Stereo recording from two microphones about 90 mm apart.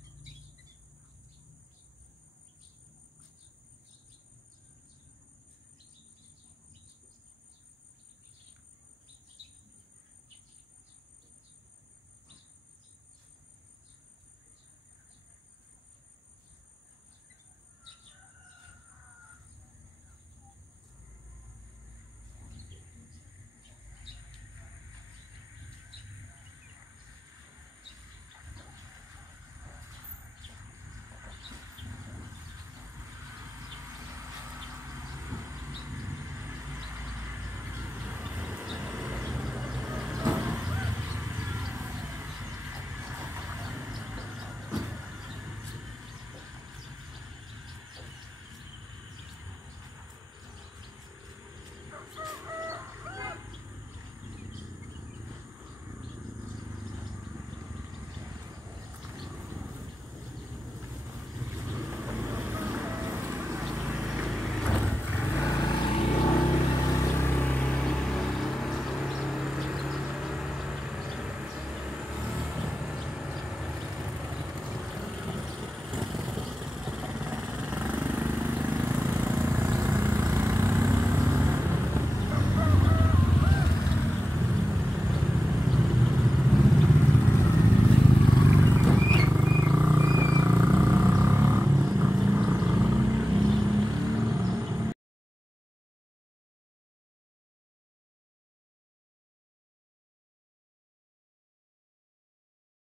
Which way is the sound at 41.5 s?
10° right (ahead or behind).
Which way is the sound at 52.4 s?
35° right (ahead or behind).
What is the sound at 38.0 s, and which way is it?
Vehicle, 10° right (ahead or behind).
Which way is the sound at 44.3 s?
5° right (ahead or behind).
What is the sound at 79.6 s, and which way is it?
Vehicle, 20° right (ahead or behind).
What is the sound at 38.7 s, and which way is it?
Vehicle, 5° right (ahead or behind).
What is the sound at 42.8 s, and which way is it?
Vehicle, 25° right (ahead or behind).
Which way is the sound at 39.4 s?
5° right (ahead or behind).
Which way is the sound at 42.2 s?
15° right (ahead or behind).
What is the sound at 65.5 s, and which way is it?
Vehicle, 45° left (ahead or behind).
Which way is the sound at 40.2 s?
25° right (ahead or behind).